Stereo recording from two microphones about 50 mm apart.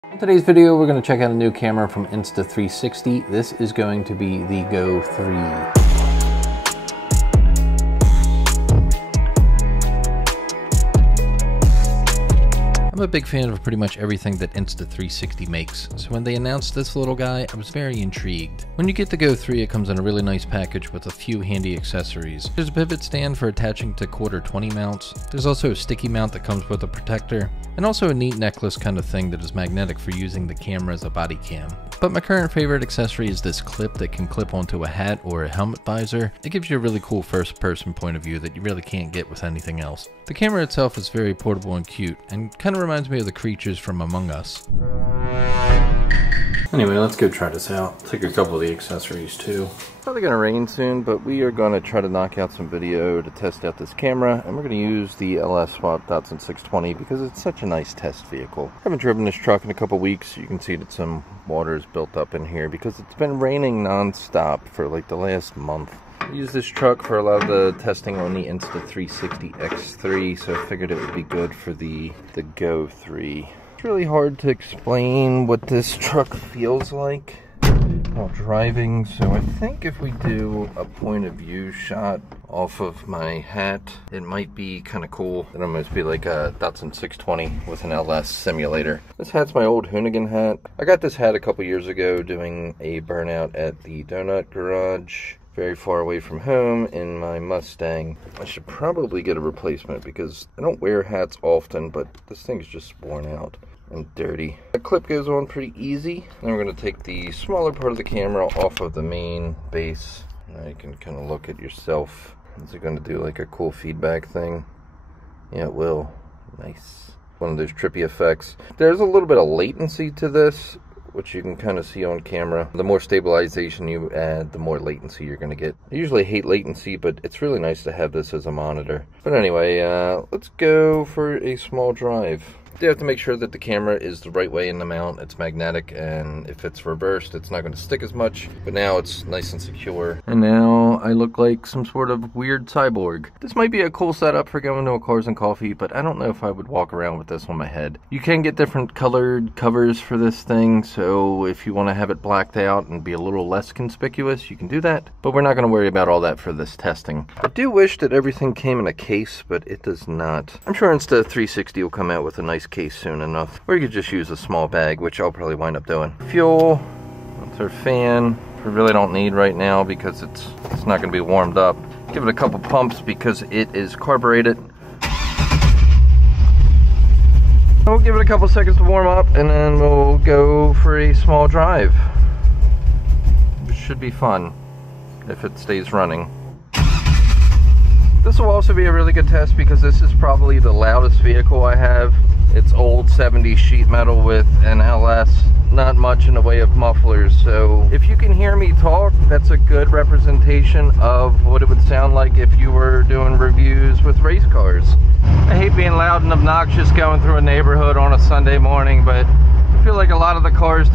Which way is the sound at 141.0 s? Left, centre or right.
Centre.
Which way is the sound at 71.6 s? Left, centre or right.
Right.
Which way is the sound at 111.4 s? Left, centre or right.
Right.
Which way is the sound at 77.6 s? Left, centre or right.
Right.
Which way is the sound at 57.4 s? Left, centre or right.
Right.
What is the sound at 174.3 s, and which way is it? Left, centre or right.
Power windows, centre.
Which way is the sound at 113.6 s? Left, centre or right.
Right.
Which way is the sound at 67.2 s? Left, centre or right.
Right.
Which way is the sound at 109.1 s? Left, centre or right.
Left.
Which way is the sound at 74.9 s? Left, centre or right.
Right.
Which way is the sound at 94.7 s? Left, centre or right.
Centre.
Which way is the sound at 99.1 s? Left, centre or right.
Right.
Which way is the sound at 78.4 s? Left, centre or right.
Right.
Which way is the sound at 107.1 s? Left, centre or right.
Centre.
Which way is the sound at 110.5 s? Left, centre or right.
Centre.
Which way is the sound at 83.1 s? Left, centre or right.
Left.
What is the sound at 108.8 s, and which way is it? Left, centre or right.
Speech, left.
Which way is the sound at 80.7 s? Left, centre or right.
Right.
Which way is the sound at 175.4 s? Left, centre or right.
Centre.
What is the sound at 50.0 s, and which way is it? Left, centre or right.
Speech, right.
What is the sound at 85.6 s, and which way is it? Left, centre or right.
Speech, right.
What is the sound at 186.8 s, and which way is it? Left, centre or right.
Vehicle, centre.